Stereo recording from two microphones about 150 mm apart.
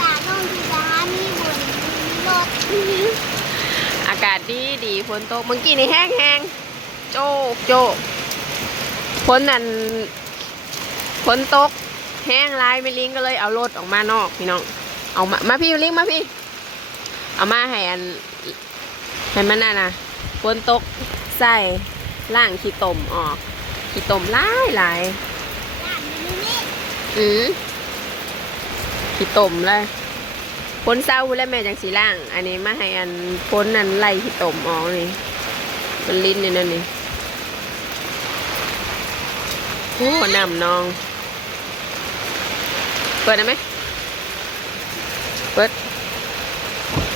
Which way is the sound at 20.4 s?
40° left (ahead or behind).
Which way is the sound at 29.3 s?
25° left (ahead or behind).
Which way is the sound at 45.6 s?
25° left (ahead or behind).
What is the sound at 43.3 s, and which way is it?
Speech, 20° left (ahead or behind).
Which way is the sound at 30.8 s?
15° left (ahead or behind).